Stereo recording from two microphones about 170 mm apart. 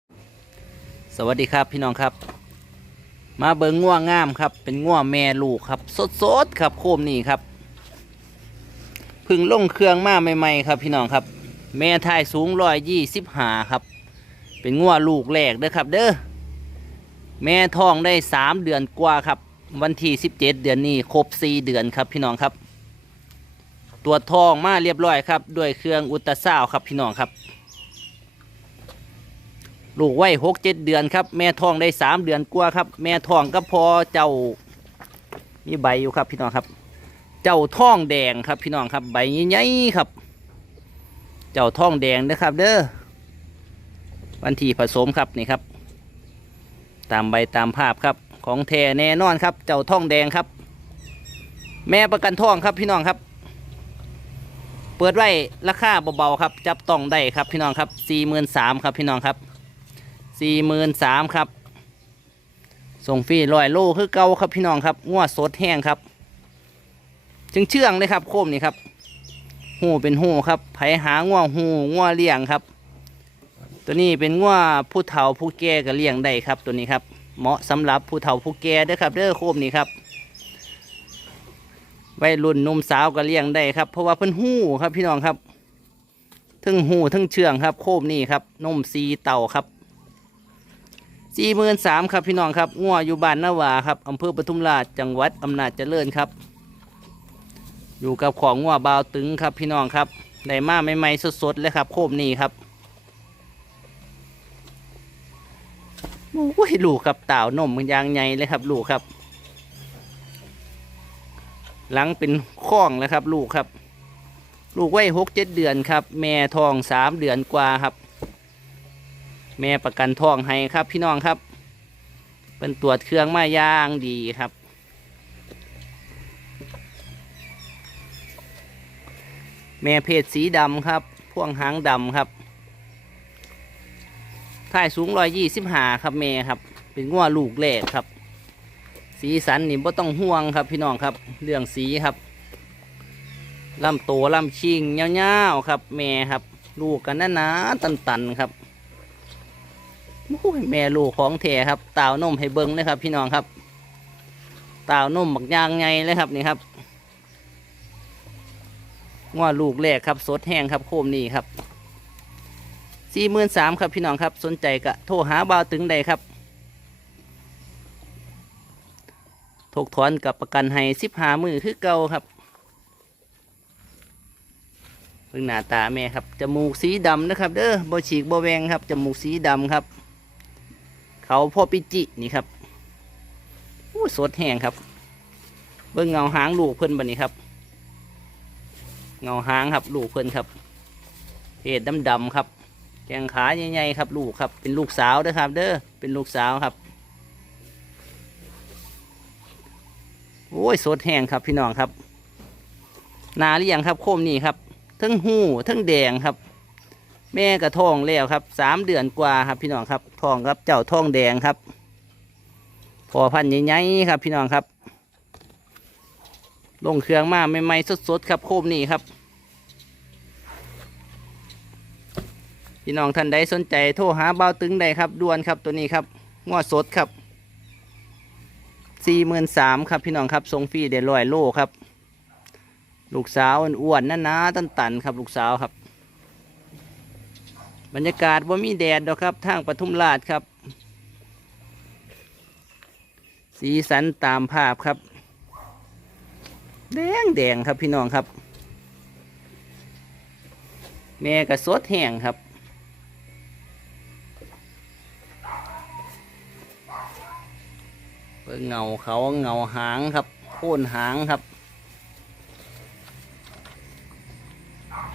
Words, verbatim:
สวัสดีครับพี่น้องครับมาเบิ่งง่วงงามครับเป็นง่วงแม่ลูกครับสดๆครับโคมนี่ครับพึ่งลงเครื่องมาใหม่ๆครับพี่น้องครับแม่ทายสูงร้อยยี่สิบห้าครับเป็นง่วงลูกแรกเด้อครับเด้อแม่ท้องได้สามเดือนกว่าครับวันที่สิบเจ็ดเดือนนี้ครบสี่เดือนครับพี่น้องครับตรวจท้องมาเรียบร้อยครับด้วยเครื่องอุลตราซาวด์ครับพี่น้องครับลูกไว้หกเจ็ดเดือนครับแม่ท้องได้สามเดือนกว่าครับแม่ท้องก็พอเจ้ามีใบอยู่ครับพี่น้องครับเจ้าท้องแดงครับพี่น้องครับใบใหญ่ๆครับเจ้าท้องแดงนะครับเด้อวันที่ผสมครับนี่ครับตามใบตามภาพครับของแท้แน่นอนครับเจ้าท้องแดงครับแม่ประกันท้องครับพี่น้องครับเปิดไว้ราคาเบาๆครับจับต้องได้ครับพี่น้องครับสี่หมื่นสามครับพี่น้องครับสี่หมื่นสามครับส่งฟรีร้อยโลคือเก่าครับพี่น้องครับงัวสดแห้งครับจึงเชื่องเลยครับโคมนี่ครับหูเป็นหูครับไผหางัวหูงัวเลี้ยงครับตัวนี้เป็นงัวผู้เฒ่าผู้แก่ก็เลี้ยงได้ครับตัวนี้ครับเหมาะสำหรับผู้เฒ่าผู้แก่ด้วยครับเด้อโคมนี่ครับวัยรุ่นหนุ่มสาวก็เลี้ยงได้ครับเพราะว่าเพิ่นหูครับพี่น้องครับทั้งหูทั้งเชื่องครับโคมนี่ครับนมซีเต่าครับสี่หมื่นสามครับพี่น้องครับงัวอยู่บ้านนาวาครับอำเภอปทุมราชจังหวัดอำนาจเจริญครับอยู่กับของงัวบาวตึงครับพี่น้องครับได้มาใหม่ๆสดๆเลยครับโคมนี่ครับโอ้ยลูกครับเต่านมมันยางใหญ่เลยครับลูกครับหลังเป็นข้องแล้วครับลูกครับลูกไว้หกเจ็ดเดือนครับแม่ทองสามเดือนกว่าครับแม่ประกันทองให้ครับพี่น้องครับเป็นตรวจเครื่องมาย่างดีครับแม่เพศสีดำครับพ่วงหางดำครับท่ายสูงร้อยยี่สิบห้าครับแม่ครับเป็นงัวลูกแรกครับสีสันนี่บ่ต้องห่วงครับพี่น้องครับเรื่องสีครับลำโตลำชิงเงาๆครับแม่ครับลูกกันหนาๆตันๆครับแม่ลูกของแท้ครับเต่านมให้เบิ้งเลยครับพี่น้องครับเต่านมบักยางไงเลยครับนี่ครับงัวลูกแรกครับสดแห้งครับโคมนี่ครับสี่หมื่นสามครับพี่น้องครับสนใจก็โทรหาบ่าวตึงใดครับถกถอนกับประกันให้สิบห้ามือคือเก่าครับเพิ่งหน้าตาแม่ครับจมูกสีดำนะครับเด้อบ่ฉีกบ่แวงครับจมูกสีดำครับเขาพ่อปิจินี่ครับอู้สดแห้งครับเบิ่งเงาหางลูกเพิ่นบัดนี้ครับเงาหางครับลูกเพิ่นครับเพศดำๆครับแข้งขาใหญ่ๆครับลูกครับเป็นลูกสาวเด้อครับเด้อเป็นลูกสาวครับโอ้ยสดแห้งครับพี่น้องครับนาเลี้ยงครับโคมนี่ครับทั้งหูทั้งแดงครับแม่กระท้องแล้วครับสามเดือนกว่าครับพี่น้องครับท้องครับเจ้าท้องแดงครับพอพันใหญ่ๆครับพี่น้องครับลงเครื่องมาใหม่ๆสดๆครับโคมนี่ครับพี่น้องท่านใดสนใจโทรหาบ่าวตึงได้ครับด่วนครับตัวนี้ครับงัวสดครับสี่หมื่นสามครับพี่น้องครับส่งฟรีเดี๋ยวร้อยโลครับลูกสาวอ้วนๆหนาๆตันๆครับลูกสาวครับบรรยากาศว่ามีแดดดอกครับทางปทุมราชครับสีสันตามภาพครับแดงแดงครับพี่น้องครับแม่กระสดแห้งครับเปิดเงาเขาเงาหางครับโค่นหางครับ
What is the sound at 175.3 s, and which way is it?
Speech, centre (ahead or behind).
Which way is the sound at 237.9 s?
Centre (ahead or behind).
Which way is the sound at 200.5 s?
5° left (ahead or behind).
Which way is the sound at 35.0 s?
5° left (ahead or behind).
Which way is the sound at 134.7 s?
5° left (ahead or behind).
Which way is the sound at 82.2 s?
Centre (ahead or behind).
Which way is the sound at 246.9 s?
10° left (ahead or behind).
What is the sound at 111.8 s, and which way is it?
Speech, centre (ahead or behind).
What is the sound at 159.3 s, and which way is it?
Speech, centre (ahead or behind).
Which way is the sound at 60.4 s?
Centre (ahead or behind).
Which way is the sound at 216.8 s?
10° left (ahead or behind).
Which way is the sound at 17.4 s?
5° left (ahead or behind).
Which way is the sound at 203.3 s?
5° left (ahead or behind).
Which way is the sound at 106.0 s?
5° right (ahead or behind).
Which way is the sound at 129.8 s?
15° left (ahead or behind).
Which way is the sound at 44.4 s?
5° left (ahead or behind).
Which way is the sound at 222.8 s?
Centre (ahead or behind).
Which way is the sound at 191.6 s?
Centre (ahead or behind).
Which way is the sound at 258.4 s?
5° left (ahead or behind).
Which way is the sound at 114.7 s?
10° left (ahead or behind).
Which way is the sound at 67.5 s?
Centre (ahead or behind).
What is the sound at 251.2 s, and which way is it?
Speech, 5° left (ahead or behind).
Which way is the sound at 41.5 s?
5° left (ahead or behind).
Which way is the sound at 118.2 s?
15° right (ahead or behind).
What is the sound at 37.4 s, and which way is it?
Speech, 10° left (ahead or behind).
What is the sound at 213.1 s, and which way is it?
Speech, 10° left (ahead or behind).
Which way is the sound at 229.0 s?
10° left (ahead or behind).